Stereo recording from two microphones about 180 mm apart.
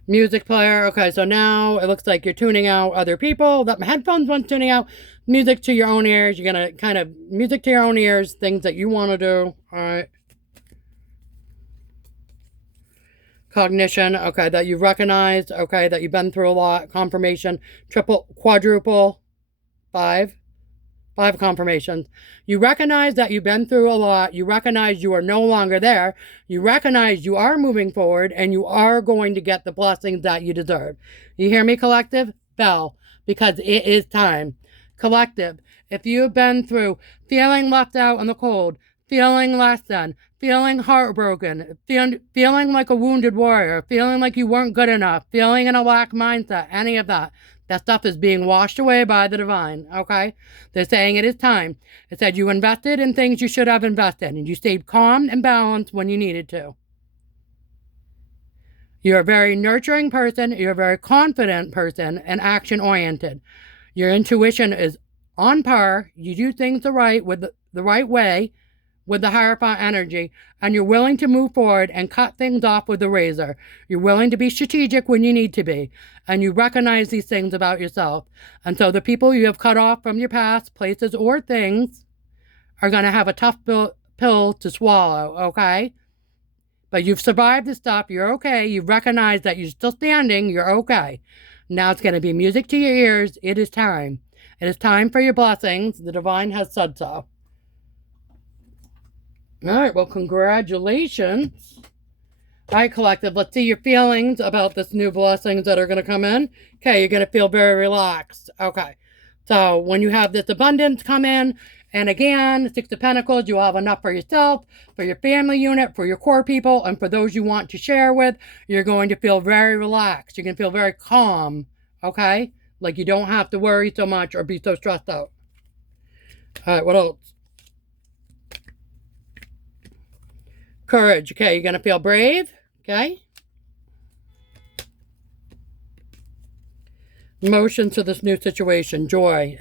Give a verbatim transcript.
Music player. Okay, so now it looks like you're tuning out other people. That headphones one's tuning out. Music to your own ears. You're going to kind of music to your own ears. Things that you want to do. All right. Cognition. Okay, that you've recognized. Okay, that you've been through a lot. Confirmation. Triple, quadruple. Five. Five confirmations. You recognize that you've been through a lot. You recognize you are no longer there. You recognize you are moving forward and you are going to get the blessings that you deserve. You hear me, collective? Bell, because it is time. Collective, if you've been through feeling left out in the cold, feeling less than, feeling heartbroken, feel, feeling like a wounded warrior, feeling like you weren't good enough, feeling in a lack mindset, any of that, that stuff is being washed away by the divine, okay? They're saying it is time. It said you invested in things you should have invested, and you stayed calm and balanced when you needed to. You're a very nurturing person. You're a very confident person and action-oriented. Your intuition is on par. You do things the right with the, the right way with the Hierophant energy, and you're willing to move forward and cut things off with the razor. You're willing to be strategic when you need to be, and you recognize these things about yourself. And so the people you have cut off from your past, places, or things are going to have a tough pill, pill to swallow, okay? But you've survived this stuff. You're okay. You recognize that you're still standing. You're okay. Now it's going to be music to your ears. It is time. It is time for your blessings. The divine has said so. All right, well, congratulations. All right, collective, let's see your feelings about this new blessings that are going to come in. Okay, you're going to feel very relaxed. Okay, so when you have this abundance come in, and again, Six of Pentacles, you have enough for yourself, for your family unit, for your core people, and for those you want to share with, you're going to feel very relaxed. You're going to feel very calm, okay? Like you don't have to worry so much or be so stressed out. All right, what else? Courage. Okay, you're going to feel brave. Okay. Emotions to this new situation. Joy.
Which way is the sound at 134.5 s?
55° right (ahead or behind).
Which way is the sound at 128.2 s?
60° right (ahead or behind).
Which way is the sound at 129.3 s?
60° right (ahead or behind).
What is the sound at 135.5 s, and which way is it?
Vehicle, 60° right (ahead or behind).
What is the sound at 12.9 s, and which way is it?
Speech, 55° right (ahead or behind).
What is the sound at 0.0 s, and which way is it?
Speech, 55° right (ahead or behind).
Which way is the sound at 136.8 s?
50° right (ahead or behind).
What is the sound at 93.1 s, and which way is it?
Speech, 60° right (ahead or behind).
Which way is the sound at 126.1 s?
55° right (ahead or behind).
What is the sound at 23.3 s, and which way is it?
Speech, 45° right (ahead or behind).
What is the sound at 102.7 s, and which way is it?
Speech, 60° right (ahead or behind).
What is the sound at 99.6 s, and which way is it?
Speech, 65° right (ahead or behind).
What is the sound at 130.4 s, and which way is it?
Speech, 50° right (ahead or behind).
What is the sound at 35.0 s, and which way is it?
Speech, 50° right (ahead or behind).